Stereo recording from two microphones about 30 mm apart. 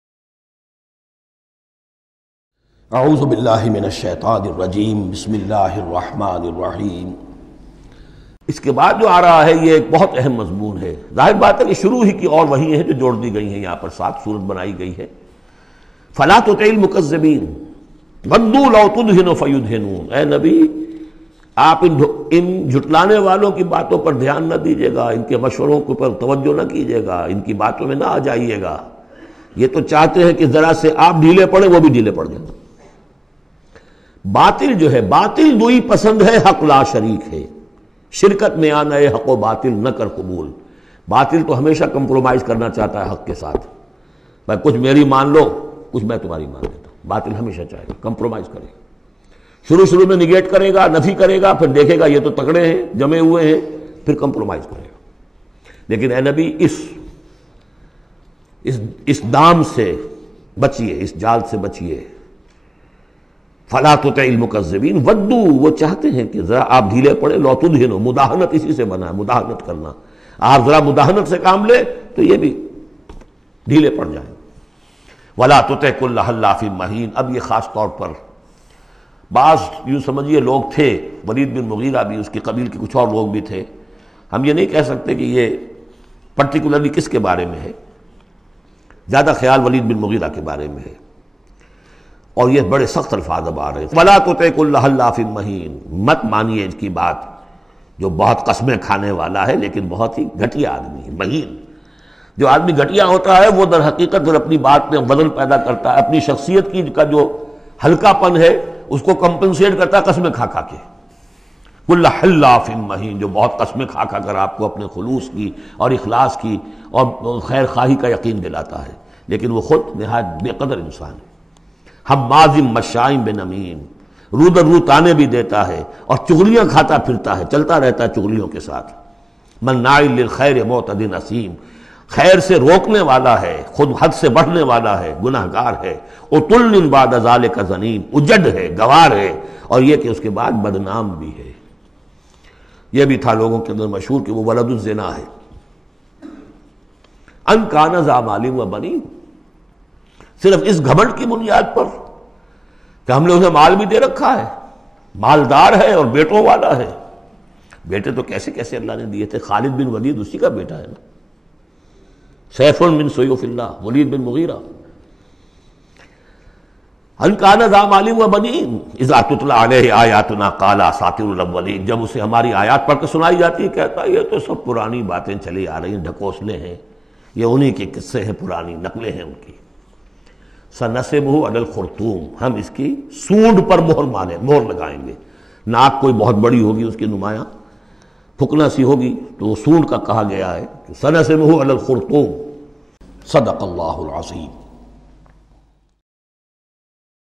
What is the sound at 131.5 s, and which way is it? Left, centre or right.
A man's voice, centre.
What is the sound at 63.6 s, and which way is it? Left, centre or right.
A man's voice, centre.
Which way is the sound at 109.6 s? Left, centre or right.
Centre.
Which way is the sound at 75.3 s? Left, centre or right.
Centre.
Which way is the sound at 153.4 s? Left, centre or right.
Centre.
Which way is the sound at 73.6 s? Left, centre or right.
Centre.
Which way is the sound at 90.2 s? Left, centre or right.
Centre.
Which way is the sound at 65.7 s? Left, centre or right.
Centre.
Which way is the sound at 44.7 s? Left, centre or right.
Centre.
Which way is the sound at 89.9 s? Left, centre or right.
Left.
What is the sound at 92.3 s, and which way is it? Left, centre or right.
A man's voice, centre.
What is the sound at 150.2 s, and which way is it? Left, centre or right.
A man's voice, centre.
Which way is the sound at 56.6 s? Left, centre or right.
Centre.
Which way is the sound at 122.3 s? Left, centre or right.
Centre.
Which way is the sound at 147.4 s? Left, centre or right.
Centre.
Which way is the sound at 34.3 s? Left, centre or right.
Centre.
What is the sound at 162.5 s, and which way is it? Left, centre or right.
A man's voice, centre.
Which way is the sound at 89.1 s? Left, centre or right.
Centre.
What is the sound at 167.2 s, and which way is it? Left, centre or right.
A man's voice, centre.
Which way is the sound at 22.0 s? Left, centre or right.
Centre.